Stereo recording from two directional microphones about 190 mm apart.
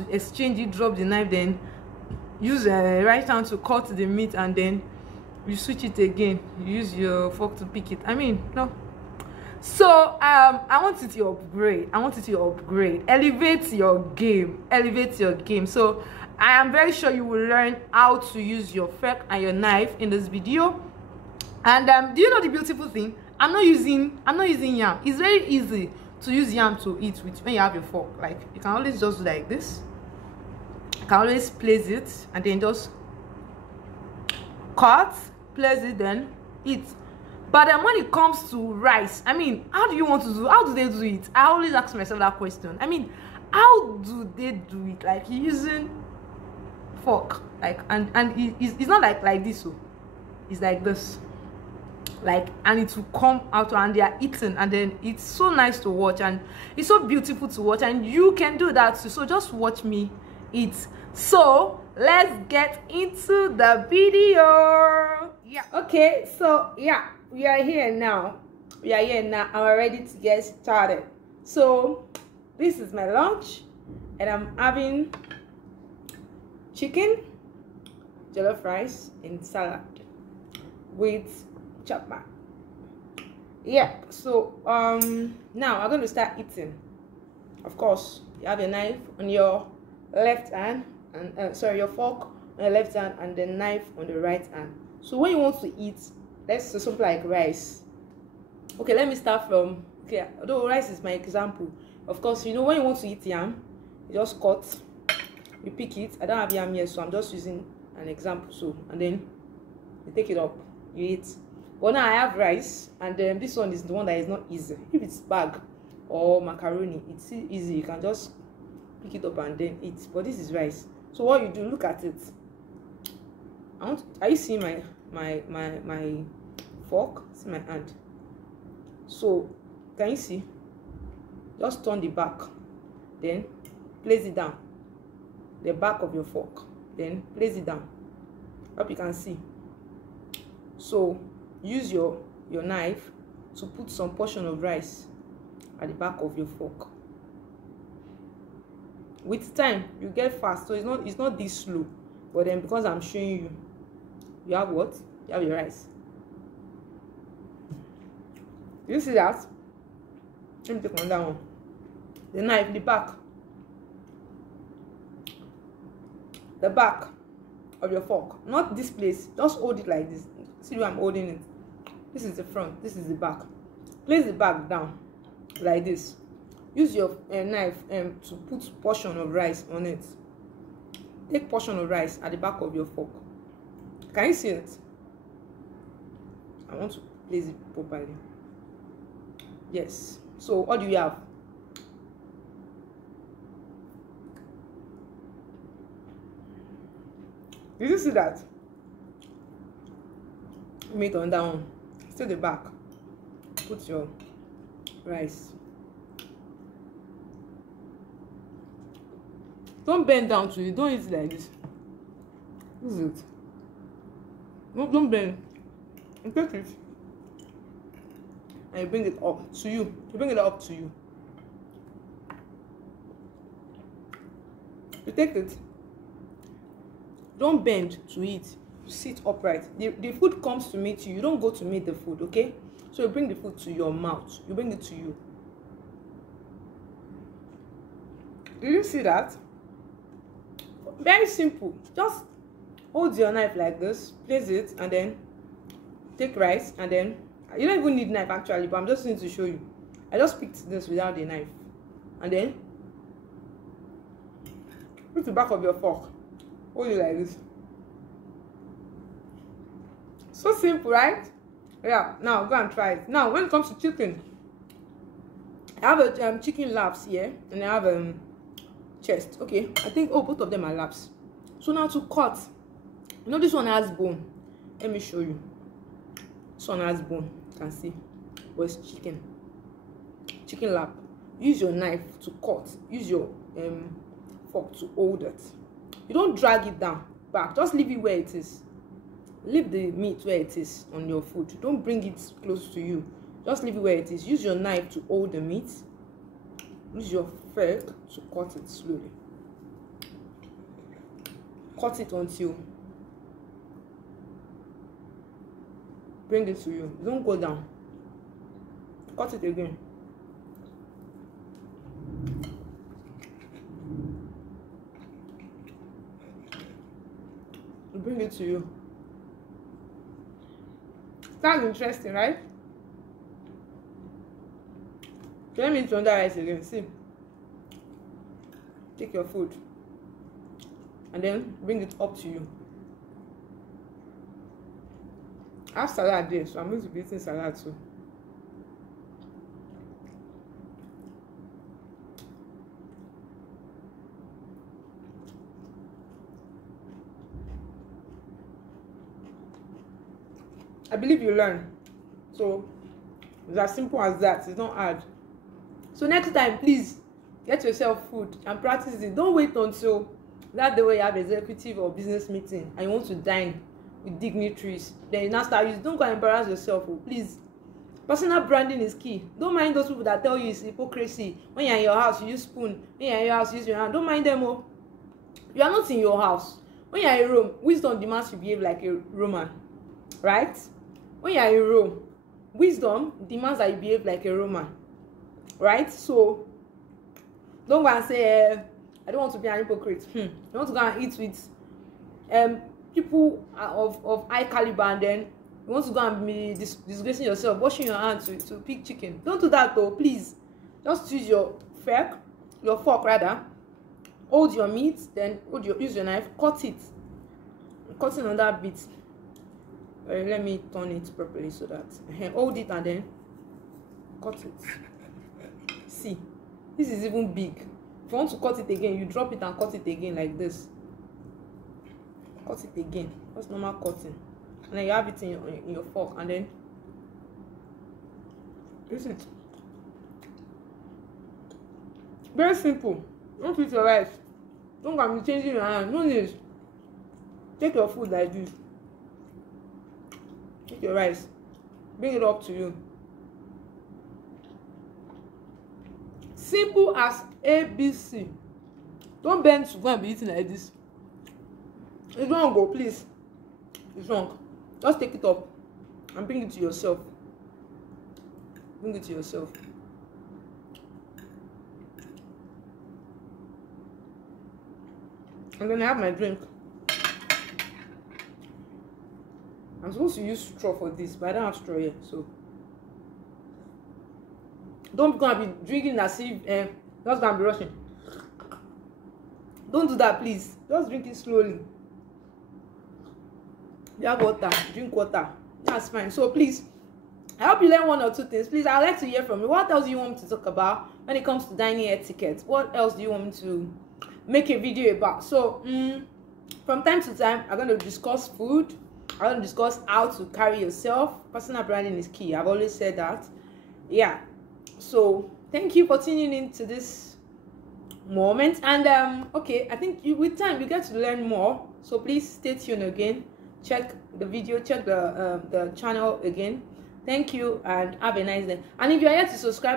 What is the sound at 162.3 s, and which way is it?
Speech, 20° right (ahead or behind).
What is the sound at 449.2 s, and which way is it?
A woman's voice, 15° right (ahead or behind).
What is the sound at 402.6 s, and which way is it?
A woman's voice, 15° right (ahead or behind).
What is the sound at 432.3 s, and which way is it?
A woman's voice, 15° right (ahead or behind).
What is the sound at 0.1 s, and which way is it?
A woman's voice, 10° right (ahead or behind).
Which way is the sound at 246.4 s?
15° right (ahead or behind).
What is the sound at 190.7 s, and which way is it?
Speech, 20° right (ahead or behind).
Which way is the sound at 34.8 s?
10° right (ahead or behind).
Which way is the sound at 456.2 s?
15° right (ahead or behind).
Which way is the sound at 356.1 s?
10° right (ahead or behind).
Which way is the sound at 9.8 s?
10° right (ahead or behind).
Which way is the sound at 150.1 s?
20° right (ahead or behind).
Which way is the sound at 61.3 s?
10° right (ahead or behind).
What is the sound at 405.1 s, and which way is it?
A woman's voice, 20° right (ahead or behind).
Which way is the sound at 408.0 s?
15° right (ahead or behind).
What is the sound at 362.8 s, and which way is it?
A woman's voice, 15° right (ahead or behind).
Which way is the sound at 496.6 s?
10° right (ahead or behind).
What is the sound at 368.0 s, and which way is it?
A woman's voice, 15° right (ahead or behind).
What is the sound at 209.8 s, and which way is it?
Speech, 15° right (ahead or behind).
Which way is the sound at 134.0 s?
15° right (ahead or behind).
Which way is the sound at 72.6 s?
15° right (ahead or behind).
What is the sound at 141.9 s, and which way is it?
Speech, 20° right (ahead or behind).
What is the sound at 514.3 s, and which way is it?
Speech, 10° right (ahead or behind).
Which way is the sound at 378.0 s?
15° right (ahead or behind).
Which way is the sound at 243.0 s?
15° right (ahead or behind).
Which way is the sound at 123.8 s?
15° right (ahead or behind).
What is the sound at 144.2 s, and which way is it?
Speech, 20° right (ahead or behind).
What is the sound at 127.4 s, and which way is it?
A woman's voice, 20° right (ahead or behind).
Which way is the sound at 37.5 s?
10° right (ahead or behind).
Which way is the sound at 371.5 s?
10° right (ahead or behind).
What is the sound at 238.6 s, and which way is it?
A woman's voice, 20° right (ahead or behind).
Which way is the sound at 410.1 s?
20° right (ahead or behind).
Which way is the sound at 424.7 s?
15° right (ahead or behind).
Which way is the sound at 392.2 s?
15° right (ahead or behind).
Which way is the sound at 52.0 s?
10° right (ahead or behind).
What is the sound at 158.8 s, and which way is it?
Speech, 15° right (ahead or behind).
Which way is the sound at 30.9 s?
10° right (ahead or behind).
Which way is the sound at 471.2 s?
15° right (ahead or behind).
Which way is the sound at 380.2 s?
20° right (ahead or behind).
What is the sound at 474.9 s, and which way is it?
A woman's voice, 10° right (ahead or behind).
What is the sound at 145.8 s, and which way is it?
Speech, 20° right (ahead or behind).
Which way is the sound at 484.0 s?
10° right (ahead or behind).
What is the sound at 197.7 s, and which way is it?
Speech, 20° right (ahead or behind).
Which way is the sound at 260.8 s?
20° right (ahead or behind).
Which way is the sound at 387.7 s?
15° right (ahead or behind).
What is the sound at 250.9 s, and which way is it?
A man's voice, 20° right (ahead or behind).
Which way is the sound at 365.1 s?
15° right (ahead or behind).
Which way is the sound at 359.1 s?
15° right (ahead or behind).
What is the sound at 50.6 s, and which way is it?
A woman's voice, 10° right (ahead or behind).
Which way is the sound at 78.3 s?
20° right (ahead or behind).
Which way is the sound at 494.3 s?
15° right (ahead or behind).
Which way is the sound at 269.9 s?
25° right (ahead or behind).